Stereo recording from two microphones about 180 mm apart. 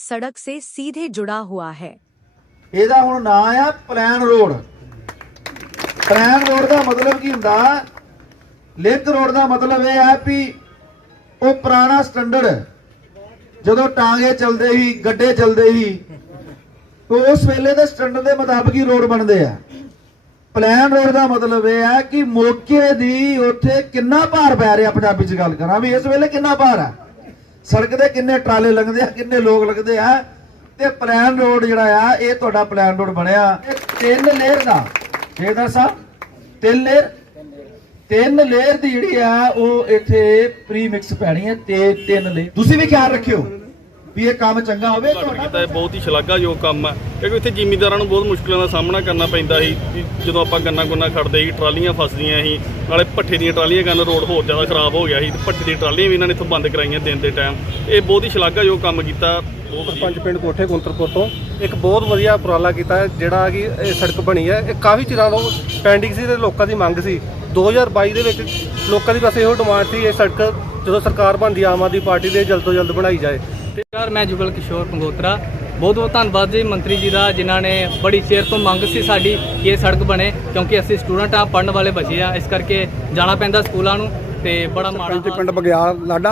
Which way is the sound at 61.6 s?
5° left (ahead or behind).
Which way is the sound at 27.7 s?
25° right (ahead or behind).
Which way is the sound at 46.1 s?
5° left (ahead or behind).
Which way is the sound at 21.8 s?
25° right (ahead or behind).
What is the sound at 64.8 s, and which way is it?
Speech, 5° left (ahead or behind).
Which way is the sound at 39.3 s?
45° right (ahead or behind).